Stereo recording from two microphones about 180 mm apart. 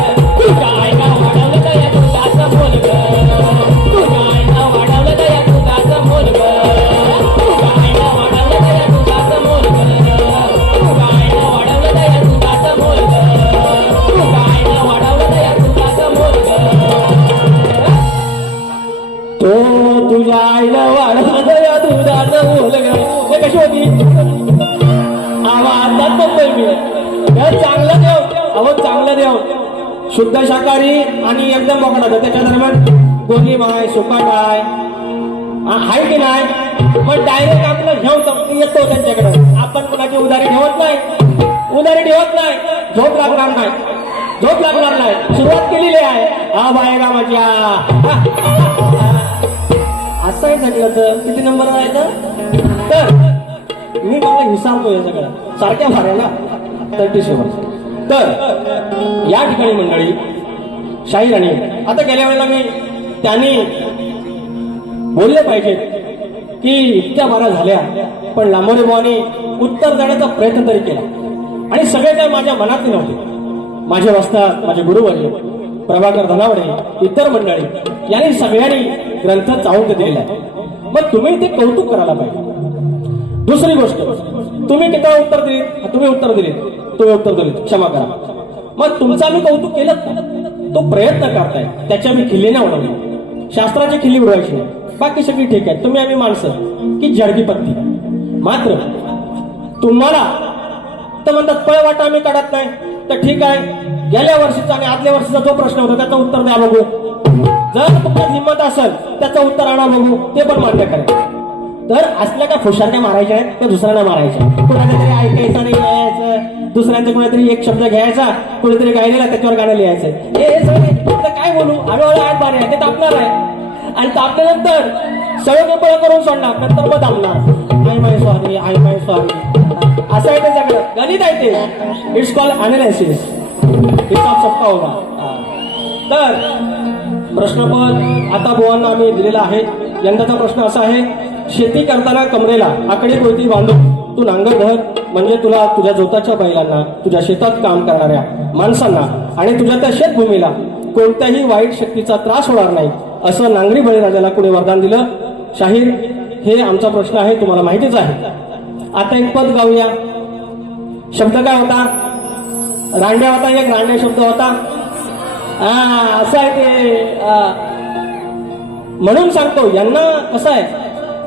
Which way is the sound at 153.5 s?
30° right (ahead or behind).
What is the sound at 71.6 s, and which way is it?
A woman's voice, 30° right (ahead or behind).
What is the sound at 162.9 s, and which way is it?
A man's voice, 30° right (ahead or behind).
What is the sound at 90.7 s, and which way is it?
A man's voice, 30° right (ahead or behind).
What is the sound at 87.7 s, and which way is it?
A man's voice, 30° right (ahead or behind).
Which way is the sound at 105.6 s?
30° right (ahead or behind).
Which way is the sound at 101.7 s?
30° right (ahead or behind).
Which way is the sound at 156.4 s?
30° right (ahead or behind).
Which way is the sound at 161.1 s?
30° right (ahead or behind).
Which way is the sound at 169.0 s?
30° right (ahead or behind).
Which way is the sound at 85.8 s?
30° right (ahead or behind).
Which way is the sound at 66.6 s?
30° right (ahead or behind).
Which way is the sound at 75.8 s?
30° right (ahead or behind).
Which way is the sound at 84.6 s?
30° right (ahead or behind).